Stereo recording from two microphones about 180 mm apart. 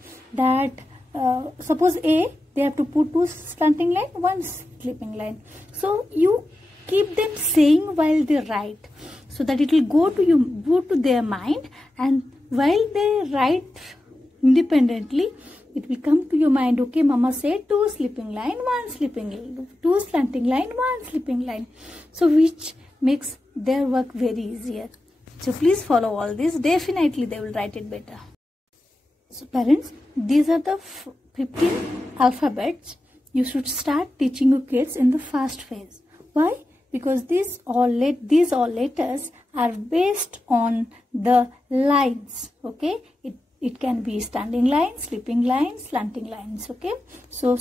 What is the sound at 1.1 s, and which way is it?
A woman's voice, 20° right (ahead or behind).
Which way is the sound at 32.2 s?
5° right (ahead or behind).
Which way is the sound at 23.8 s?
Centre (ahead or behind).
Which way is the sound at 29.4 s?
Centre (ahead or behind).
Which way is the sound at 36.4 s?
15° right (ahead or behind).